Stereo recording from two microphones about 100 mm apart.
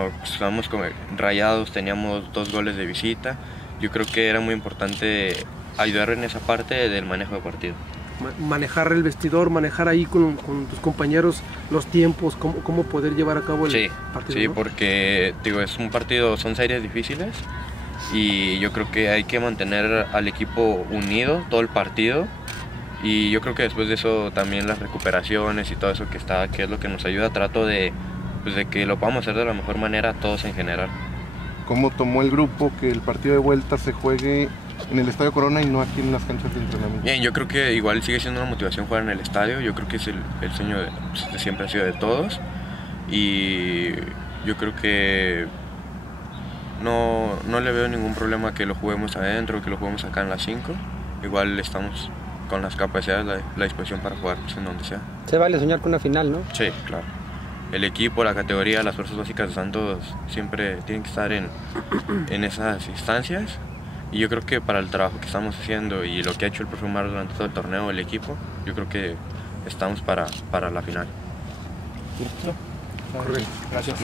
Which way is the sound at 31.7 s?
30° left (ahead or behind).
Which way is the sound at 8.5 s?
30° right (ahead or behind).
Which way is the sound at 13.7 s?
5° right (ahead or behind).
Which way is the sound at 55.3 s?
50° right (ahead or behind).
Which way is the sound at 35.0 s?
25° left (ahead or behind).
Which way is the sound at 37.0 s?
Centre (ahead or behind).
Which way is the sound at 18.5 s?
Centre (ahead or behind).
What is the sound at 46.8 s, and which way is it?
Speech, centre (ahead or behind).